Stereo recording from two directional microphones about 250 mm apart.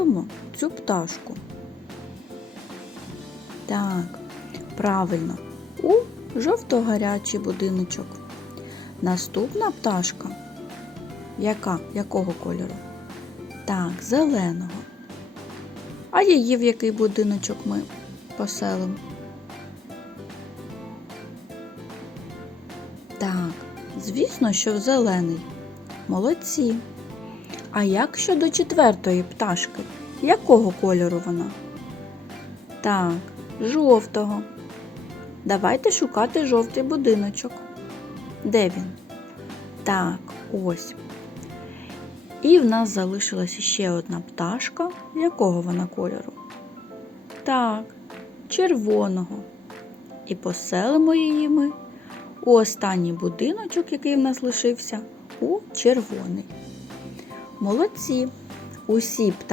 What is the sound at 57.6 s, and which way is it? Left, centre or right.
A woman's voice, centre.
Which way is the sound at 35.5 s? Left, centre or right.
Centre.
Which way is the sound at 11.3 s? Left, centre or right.
Centre.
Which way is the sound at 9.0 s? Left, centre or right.
Centre.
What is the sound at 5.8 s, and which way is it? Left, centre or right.
Music, centre.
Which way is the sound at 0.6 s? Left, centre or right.
Centre.